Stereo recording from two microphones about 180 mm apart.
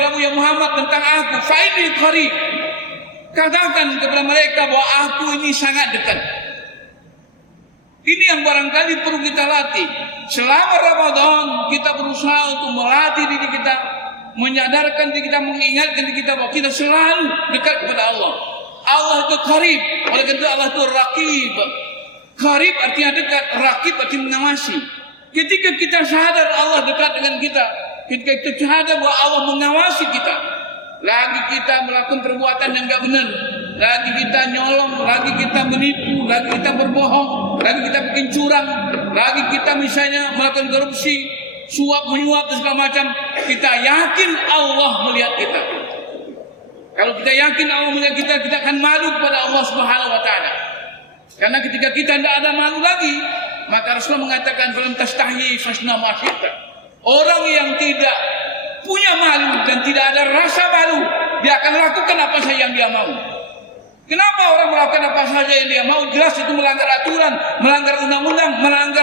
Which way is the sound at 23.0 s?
55° right (ahead or behind).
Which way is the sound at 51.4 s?
65° right (ahead or behind).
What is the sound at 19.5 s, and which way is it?
A man's voice, 55° right (ahead or behind).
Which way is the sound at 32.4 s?
60° right (ahead or behind).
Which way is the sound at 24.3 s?
55° right (ahead or behind).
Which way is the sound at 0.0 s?
60° right (ahead or behind).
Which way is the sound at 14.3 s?
60° right (ahead or behind).